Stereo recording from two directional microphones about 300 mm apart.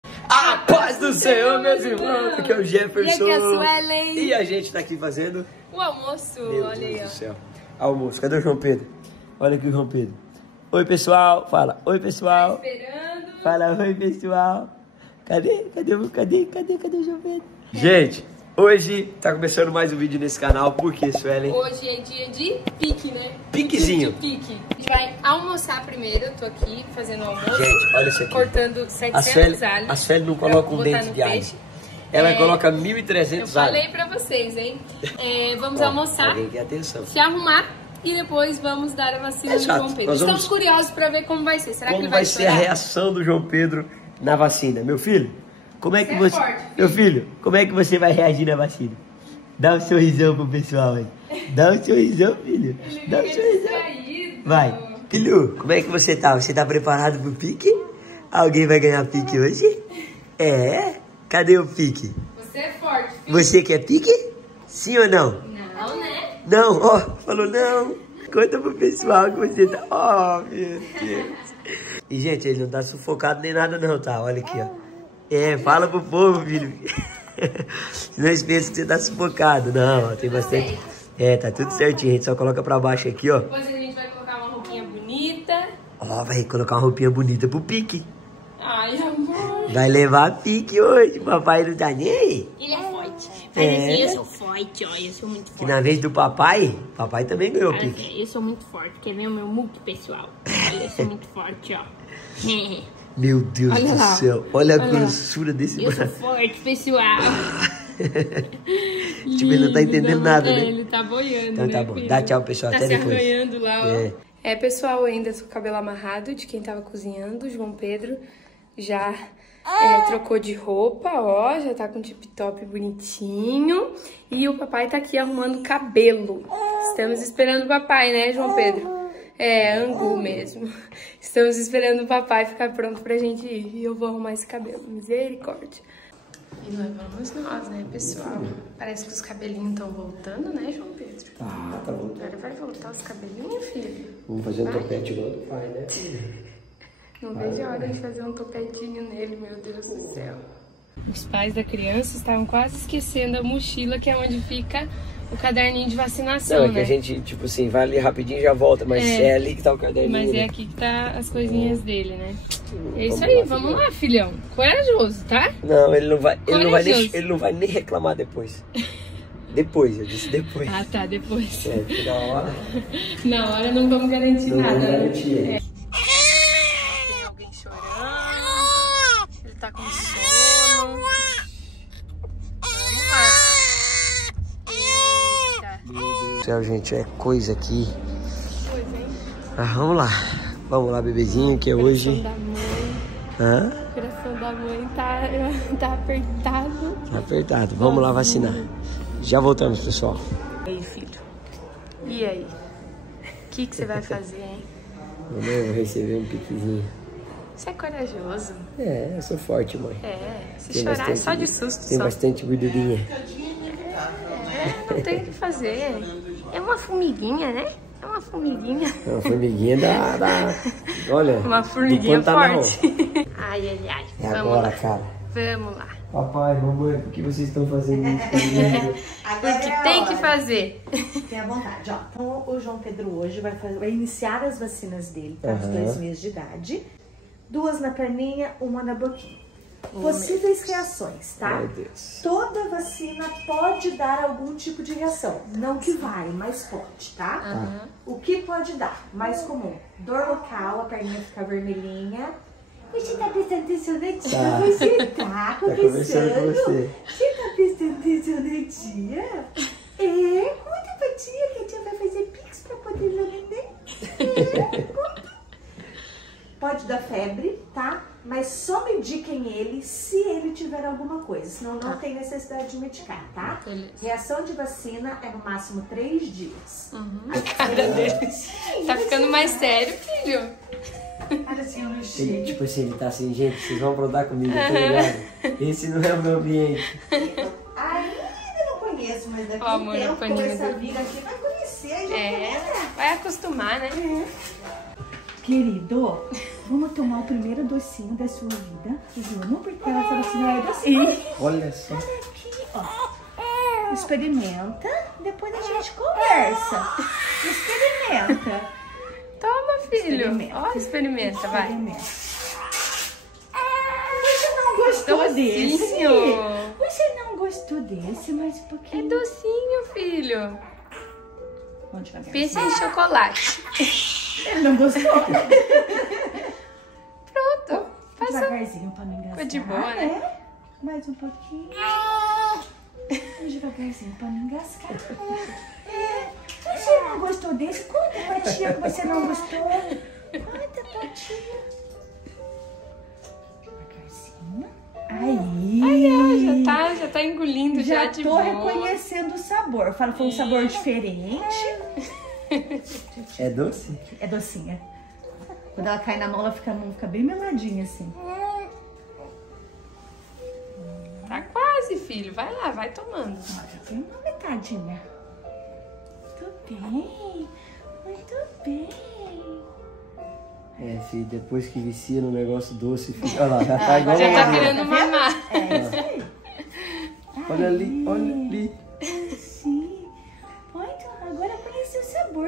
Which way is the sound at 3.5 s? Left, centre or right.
Centre.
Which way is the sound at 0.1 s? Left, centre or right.
Centre.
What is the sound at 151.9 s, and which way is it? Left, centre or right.
A woman's voice, left.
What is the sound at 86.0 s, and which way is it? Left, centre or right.
A man's voice, centre.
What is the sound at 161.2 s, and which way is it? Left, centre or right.
A woman's voice, centre.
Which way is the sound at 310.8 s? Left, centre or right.
Centre.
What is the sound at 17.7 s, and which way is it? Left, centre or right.
A man's voice, centre.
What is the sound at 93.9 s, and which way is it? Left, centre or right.
A woman's voice, centre.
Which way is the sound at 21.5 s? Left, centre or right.
Centre.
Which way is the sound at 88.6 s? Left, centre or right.
Centre.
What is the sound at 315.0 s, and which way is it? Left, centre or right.
A woman's voice, centre.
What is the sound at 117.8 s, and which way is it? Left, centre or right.
A man's voice, centre.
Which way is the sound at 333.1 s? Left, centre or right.
Centre.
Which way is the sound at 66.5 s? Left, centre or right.
Centre.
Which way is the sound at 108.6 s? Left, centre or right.
Centre.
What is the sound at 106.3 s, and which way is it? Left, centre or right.
A woman's voice, centre.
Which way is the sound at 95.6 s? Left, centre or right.
Centre.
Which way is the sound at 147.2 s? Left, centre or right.
Centre.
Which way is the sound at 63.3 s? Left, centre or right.
Centre.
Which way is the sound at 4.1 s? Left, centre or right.
Centre.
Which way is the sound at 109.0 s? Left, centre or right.
Centre.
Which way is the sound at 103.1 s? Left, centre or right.
Centre.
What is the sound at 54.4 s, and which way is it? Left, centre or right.
A man's voice, centre.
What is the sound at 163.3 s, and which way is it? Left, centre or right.
A woman's voice, centre.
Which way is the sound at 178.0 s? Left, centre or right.
Centre.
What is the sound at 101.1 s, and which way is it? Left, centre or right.
A woman's voice, centre.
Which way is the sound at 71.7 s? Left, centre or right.
Centre.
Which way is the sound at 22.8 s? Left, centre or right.
Centre.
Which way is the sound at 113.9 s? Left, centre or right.
Centre.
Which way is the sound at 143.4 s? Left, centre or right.
Centre.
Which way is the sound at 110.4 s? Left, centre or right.
Centre.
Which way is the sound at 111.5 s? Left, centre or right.
Centre.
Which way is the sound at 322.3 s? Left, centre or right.
Centre.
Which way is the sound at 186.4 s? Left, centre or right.
Centre.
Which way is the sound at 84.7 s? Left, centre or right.
Centre.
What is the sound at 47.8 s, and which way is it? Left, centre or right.
A man's voice, centre.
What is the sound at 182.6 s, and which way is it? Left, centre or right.
Baby cry, centre.